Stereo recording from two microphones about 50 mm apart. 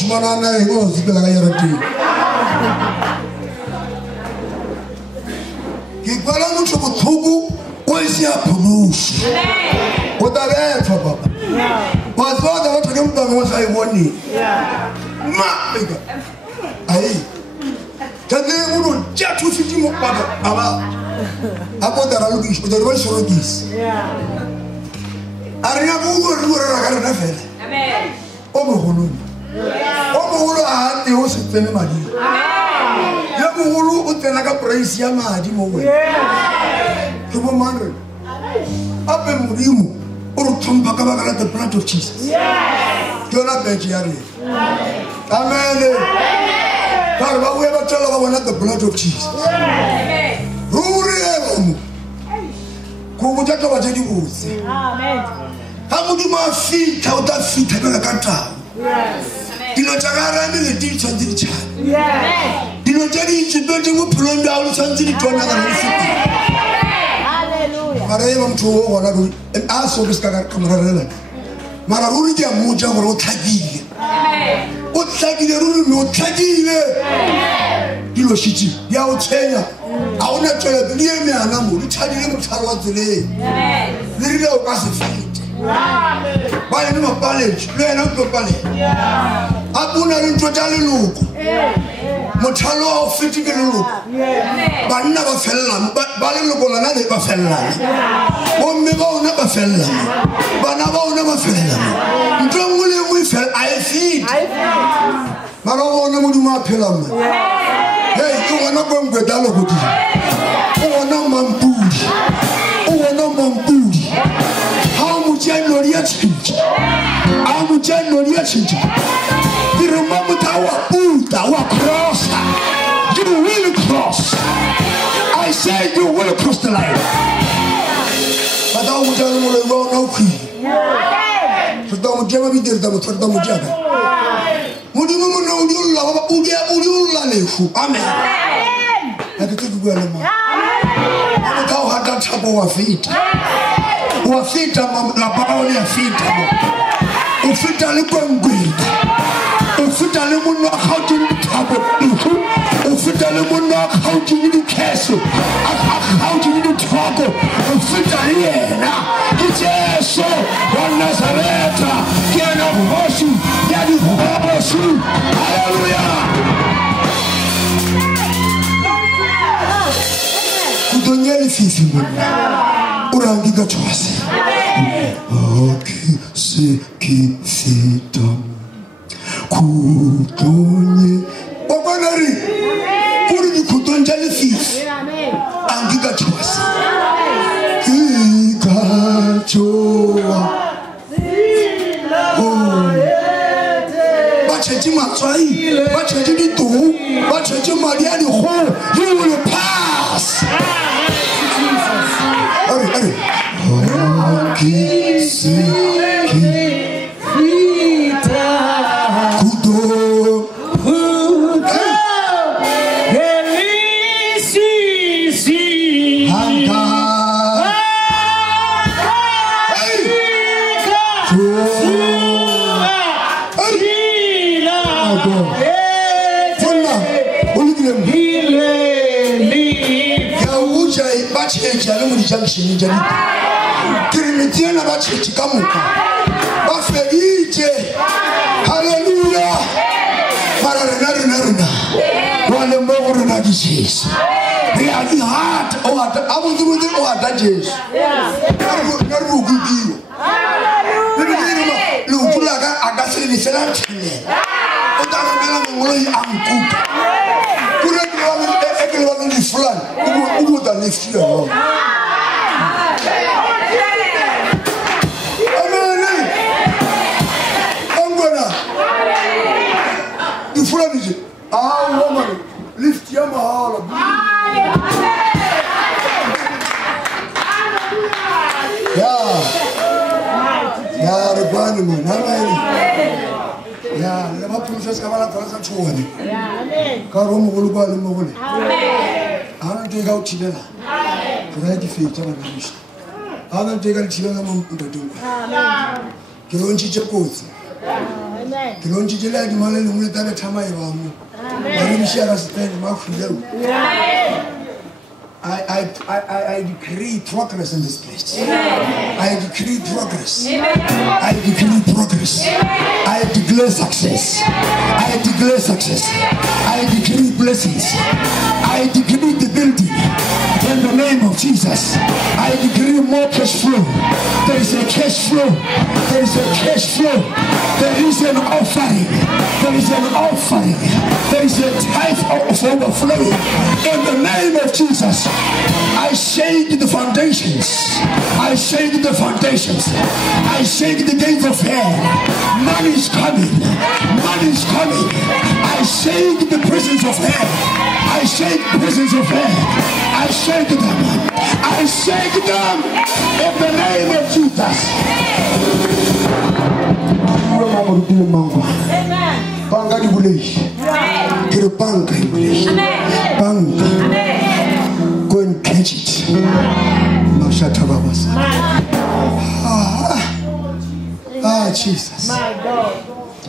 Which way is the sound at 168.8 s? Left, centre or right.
Centre.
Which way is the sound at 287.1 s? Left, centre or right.
Centre.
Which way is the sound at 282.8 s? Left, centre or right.
Centre.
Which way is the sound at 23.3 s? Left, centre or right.
Centre.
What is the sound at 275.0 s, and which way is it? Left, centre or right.
Music, centre.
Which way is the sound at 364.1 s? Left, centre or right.
Centre.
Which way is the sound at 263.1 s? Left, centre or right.
Centre.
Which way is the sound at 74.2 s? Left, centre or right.
Centre.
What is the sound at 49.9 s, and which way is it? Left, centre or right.
Speech, centre.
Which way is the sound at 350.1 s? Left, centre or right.
Centre.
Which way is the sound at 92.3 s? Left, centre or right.
Centre.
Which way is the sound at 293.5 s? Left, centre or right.
Centre.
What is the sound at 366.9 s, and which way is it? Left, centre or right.
Speech, centre.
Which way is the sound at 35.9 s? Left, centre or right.
Centre.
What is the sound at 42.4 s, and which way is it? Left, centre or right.
A man's voice, centre.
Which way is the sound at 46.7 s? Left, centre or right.
Centre.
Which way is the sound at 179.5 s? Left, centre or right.
Centre.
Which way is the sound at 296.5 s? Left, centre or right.
Centre.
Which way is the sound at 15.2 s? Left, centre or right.
Centre.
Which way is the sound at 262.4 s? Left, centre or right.
Centre.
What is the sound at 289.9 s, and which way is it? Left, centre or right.
A man's voice, centre.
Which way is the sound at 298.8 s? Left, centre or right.
Centre.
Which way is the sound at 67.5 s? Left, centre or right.
Left.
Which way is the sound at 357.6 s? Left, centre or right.
Centre.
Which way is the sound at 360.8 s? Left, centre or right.
Centre.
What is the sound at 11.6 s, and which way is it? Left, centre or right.
Speech, centre.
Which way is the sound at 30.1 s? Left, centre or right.
Centre.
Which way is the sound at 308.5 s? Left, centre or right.
Centre.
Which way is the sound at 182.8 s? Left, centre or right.
Centre.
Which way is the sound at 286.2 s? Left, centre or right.
Left.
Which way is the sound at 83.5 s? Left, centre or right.
Centre.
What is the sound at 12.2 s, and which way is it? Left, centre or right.
Speech, centre.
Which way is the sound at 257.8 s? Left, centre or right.
Centre.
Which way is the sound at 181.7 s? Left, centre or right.
Centre.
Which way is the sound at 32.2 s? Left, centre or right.
Centre.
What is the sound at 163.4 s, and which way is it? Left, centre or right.
Music, centre.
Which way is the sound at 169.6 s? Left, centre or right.
Centre.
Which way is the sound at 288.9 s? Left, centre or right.
Centre.